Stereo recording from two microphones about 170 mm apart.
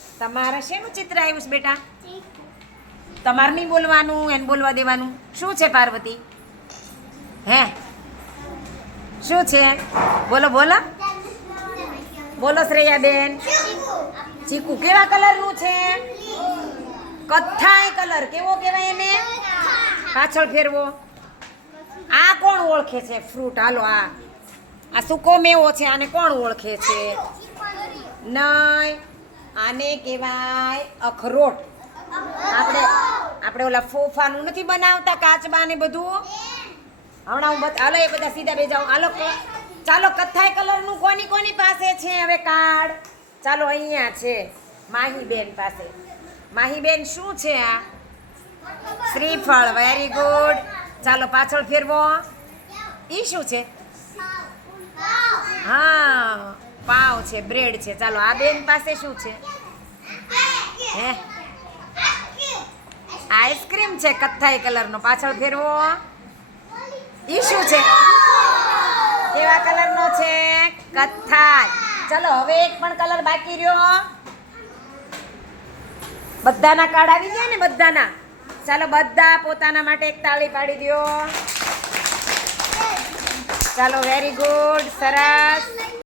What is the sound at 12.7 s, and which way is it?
A woman's voice, 20° right (ahead or behind).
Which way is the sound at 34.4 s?
40° right (ahead or behind).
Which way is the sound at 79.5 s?
20° right (ahead or behind).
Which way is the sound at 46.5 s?
30° right (ahead or behind).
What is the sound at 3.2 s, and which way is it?
A woman's voice, 30° right (ahead or behind).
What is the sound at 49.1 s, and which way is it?
A woman's voice, 25° right (ahead or behind).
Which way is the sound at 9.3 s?
20° right (ahead or behind).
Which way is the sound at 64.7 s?
25° right (ahead or behind).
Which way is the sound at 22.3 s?
25° right (ahead or behind).